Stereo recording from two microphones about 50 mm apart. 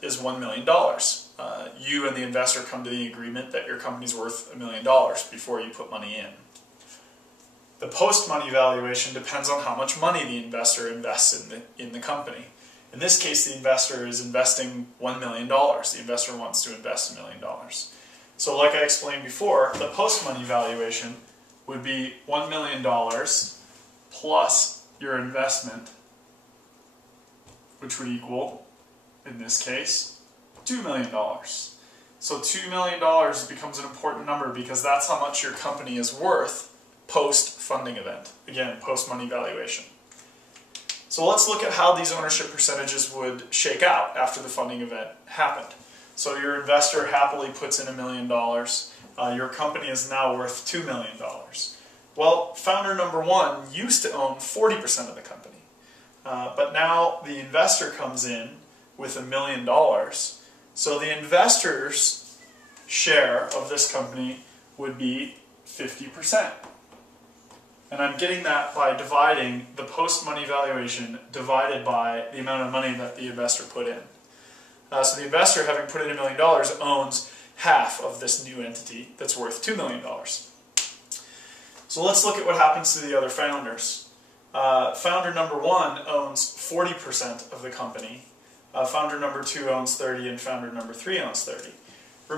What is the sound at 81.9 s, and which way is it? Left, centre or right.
Speech, centre.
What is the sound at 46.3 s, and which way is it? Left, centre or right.
A man's voice, centre.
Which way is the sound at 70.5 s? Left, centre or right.
Centre.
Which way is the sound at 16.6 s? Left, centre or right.
Centre.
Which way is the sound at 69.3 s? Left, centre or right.
Centre.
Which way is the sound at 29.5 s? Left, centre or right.
Centre.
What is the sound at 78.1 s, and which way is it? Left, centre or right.
Speech, centre.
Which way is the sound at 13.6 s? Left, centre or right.
Centre.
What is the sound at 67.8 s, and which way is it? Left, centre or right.
A man's voice, centre.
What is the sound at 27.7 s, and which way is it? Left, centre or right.
Speech, centre.